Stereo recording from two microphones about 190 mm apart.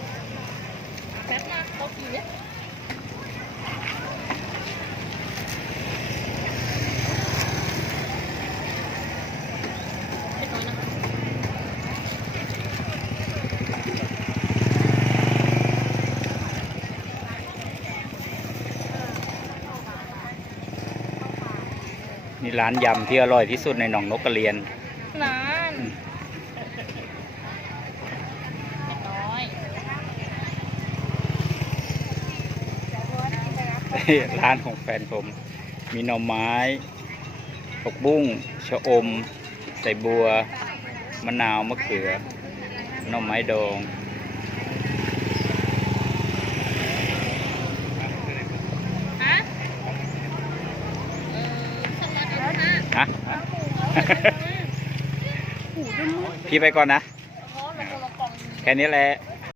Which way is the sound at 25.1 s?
5° right (ahead or behind).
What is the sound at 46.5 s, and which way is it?
Vehicle, 40° right (ahead or behind).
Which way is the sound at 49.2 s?
60° left (ahead or behind).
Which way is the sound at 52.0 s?
60° left (ahead or behind).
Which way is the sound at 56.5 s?
Centre (ahead or behind).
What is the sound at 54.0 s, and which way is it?
Vehicle, centre (ahead or behind).